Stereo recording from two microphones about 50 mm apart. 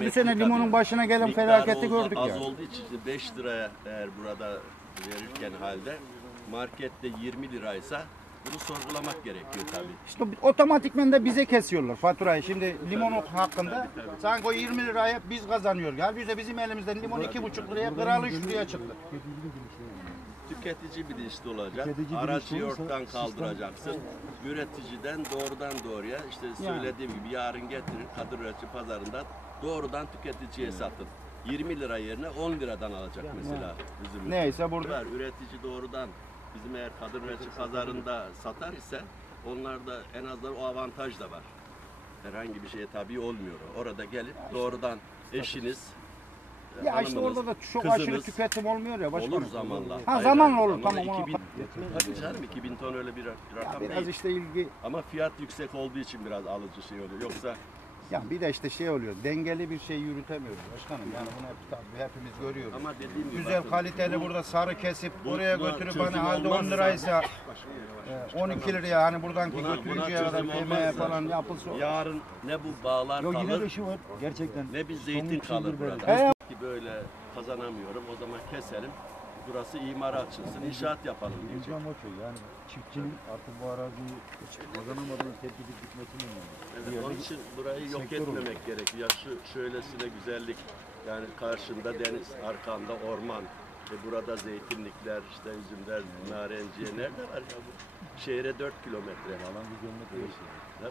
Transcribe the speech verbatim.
Bir sene limonun başına gelen felaketi gördük ya. Az yani. Olduğu için beş liraya eğer burada verirken halde markette yirmi liraysa bunu sorgulamak gerekiyor tabii. İşte otomatikmen de bize kesiyorlar faturayı. Şimdi limon hakkında tabii, tabii. sanki o yirmi liraya biz kazanıyoruz. Halbuki bizim elimizden limon iki buçuk liraya, kralı üç liraya çıktı. Tüketici bilinçli olacak. Tüketici aracı yurttan kaldıracaksın. Üreticiden doğrudan doğruya işte söylediğim gibi yarın getirin Kadir Üretici Pazarı'ndan doğrudan tüketiciye satın. yirmi lira yerine on liradan alacak mesela üzümü. Neyse burada. Üretici doğrudan bizim eğer Kadir Üretici Pazarı'nda satar ise onlarda en azından o avantaj da var. Herhangi bir şeye tabi olmuyor. Orada gelip doğrudan eşiniz, ya hanımınız, işte orada da çok kızınız, aşırı tüketim olmuyor ya başkanım. Olur zamanla. Ha hayır, zamanla olur tamam. iki bin, tabii canım iki bin ton öyle bir rakam değil. Biraz işte ilgi. Ama fiyat yüksek olduğu için biraz alıcı şey oluyor. Yoksa ya bir de işte şey oluyor, dengeli bir şey yürütemiyoruz başkanım. Yani bunu hep, hepimiz görüyoruz. Ama dediğim gibi güzel bakın, kaliteli bu, burada sarı kesip oraya götürüp hani halde on liraysa on iki liraya hani buradan buna, götürücüye kadar yemeğe falan yapılsa. Yarın ne bu bağlar Yo, kalır, şu var. Gerçekten ne bir zeytin kalır burada. He. Ki böyle kazanamıyorum, o zaman keselim. Burası imara açılsın, inşaat yapalım diyecek. Yani çiftçinin artık bu araziyi kazanamadığını tepki gitmesini evet, onun için burayı yok etmemek olur. gerekiyor. Ya şu şöylesine güzellik, yani karşında deniz, arkanda orman, ve burada zeytinlikler, işte üzümler, narenciye nerede var ya bu? Şehre dört kilometre. Alan bir gömlek değil.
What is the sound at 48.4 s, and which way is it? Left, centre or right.
Speech, right.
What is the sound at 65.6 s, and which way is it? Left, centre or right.
A man's voice, left.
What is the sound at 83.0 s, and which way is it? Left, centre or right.
Speech, centre.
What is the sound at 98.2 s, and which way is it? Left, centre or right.
Speech, centre.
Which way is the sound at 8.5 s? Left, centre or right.
Right.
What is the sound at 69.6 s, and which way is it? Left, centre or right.
A man's voice, left.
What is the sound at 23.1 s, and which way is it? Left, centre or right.
Speech, centre.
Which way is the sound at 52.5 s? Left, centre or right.
Centre.